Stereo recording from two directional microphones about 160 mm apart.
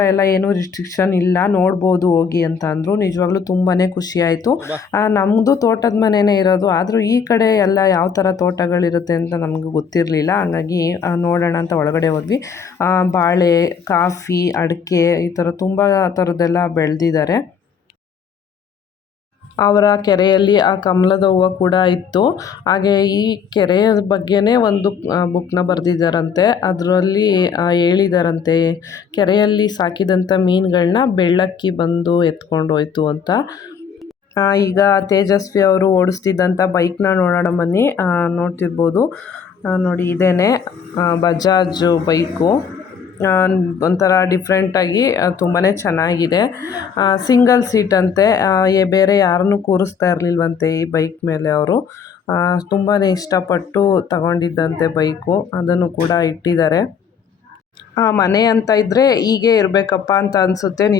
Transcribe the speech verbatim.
ಎಲ್ಲ ಏನು ರಿಸ್ಟ್ರಿಕ್ಷನ್ ಇಲ್ಲ, ನೋಡ್ಬೋದು ಹೋಗಿ ಅಂತ ಅಂದರು. ನಿಜವಾಗ್ಲೂ ತುಂಬಾ ಖುಷಿ ಆಯಿತು. ನಮ್ಮದು ತೋಟದ ಮನೆಯೇ ಇರೋದು, ಆದರೂ ಈ ಕಡೆ ಎಲ್ಲ ಯಾವ ಥರ ತೋಟಗಳಿರುತ್ತೆ ಅಂತ ನಮಗೆ ಗೊತ್ತಿರಲಿಲ್ಲ. ಹಾಗಾಗಿ ನೋಡೋಣ ಅಂತ ಒಳಗಡೆ ಹೋದ್ವಿ. ಬಾಳೆ, ಕಾಫಿ, ಅಡಿಕೆ ಈ ಥರ ತುಂಬ ಥರದ್ದೆಲ್ಲ ಬೆಳೆದಿದ್ದಾರೆ. ಅವರ ಕೆರೆಯಲ್ಲಿ ಆ ಕಮಲದ ಹೂವು ಕೂಡ ಇತ್ತು. ಹಾಗೆ ಈ ಕೆರೆಯ ಬಗ್ಗೆನೇ ಒಂದು ಬುಕ್ನ ಬರೆದಿದ್ದಾರಂತೆ. ಅದರಲ್ಲಿ ಹೇಳಿದಾರಂತೆ ಕೆರೆಯಲ್ಲಿ ಸಾಕಿದಂಥ ಮೀನುಗಳನ್ನ ಬೆಳ್ಳಕ್ಕಿ ಬಂದು ಎತ್ಕೊಂಡು ಹೋಯ್ತು ಅಂತ. ಈಗ ತೇಜಸ್ವಿ ಅವರು ಓಡಿಸ್ತಿದ್ದಂಥ ಬೈಕ್ನ ನೋಡೋಣ ಬನ್ನಿ. ನೋಡ್ತಿರ್ಬೋದು ನೋಡಿ, ಇದೇನೆ ಬಜಾಜ್ ಬೈಕು. ಒಂಥರ ಡಿಫ್ರೆಂಟಾಗಿ ತುಂಬಾ ಚೆನ್ನಾಗಿದೆ. ಸಿಂಗಲ್ ಸೀಟ್ ಅಂತೆ, ಬೇರೆ ಯಾರನ್ನೂ ಕೂರಿಸ್ತಾ ಇರಲಿಲ್ವಂತೆ ಈ ಬೈಕ್ ಮೇಲೆ. ಅವರು ತುಂಬಾ ಇಷ್ಟಪಟ್ಟು ತಗೊಂಡಿದ್ದಂತೆ ಬೈಕು, ಅದನ್ನು ಕೂಡ ಇಟ್ಟಿದ್ದಾರೆ. ಮನೆ ಅಂತ ಇದ್ದರೆ ಹೀಗೆ ಇರಬೇಕಪ್ಪ ಅಂತ ಅನಿಸುತ್ತೆ.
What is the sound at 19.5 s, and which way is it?
Speech, 20° left (ahead or behind).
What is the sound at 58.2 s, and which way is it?
Speech, 25° left (ahead or behind).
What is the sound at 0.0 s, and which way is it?
Speech, 20° left (ahead or behind).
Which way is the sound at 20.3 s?
25° left (ahead or behind).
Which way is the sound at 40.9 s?
20° left (ahead or behind).